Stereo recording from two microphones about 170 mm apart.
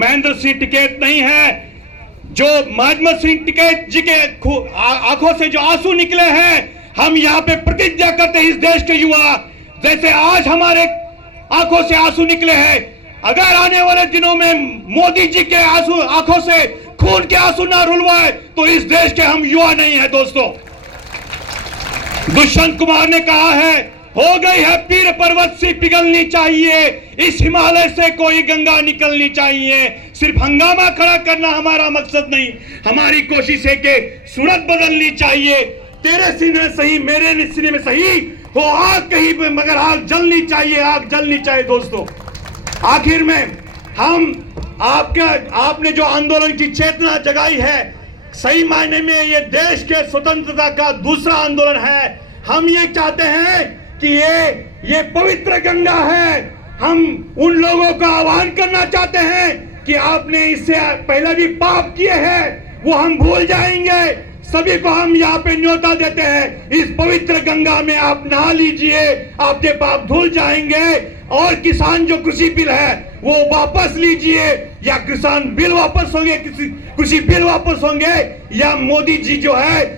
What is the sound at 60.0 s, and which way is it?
A man's voice, 15° right (ahead or behind).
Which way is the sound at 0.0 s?
35° right (ahead or behind).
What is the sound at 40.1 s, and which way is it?
A man's voice, 15° right (ahead or behind).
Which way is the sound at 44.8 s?
15° right (ahead or behind).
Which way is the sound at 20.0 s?
35° right (ahead or behind).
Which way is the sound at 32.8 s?
90° right.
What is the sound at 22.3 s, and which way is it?
A man's voice, 35° right (ahead or behind).